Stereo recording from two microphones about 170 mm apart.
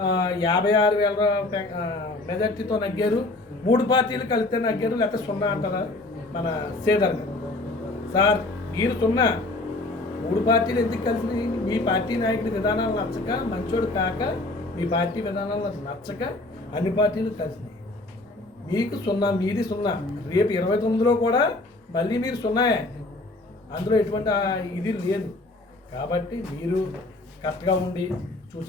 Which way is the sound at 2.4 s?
25° left (ahead or behind).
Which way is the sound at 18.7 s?
25° left (ahead or behind).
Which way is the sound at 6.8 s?
25° left (ahead or behind).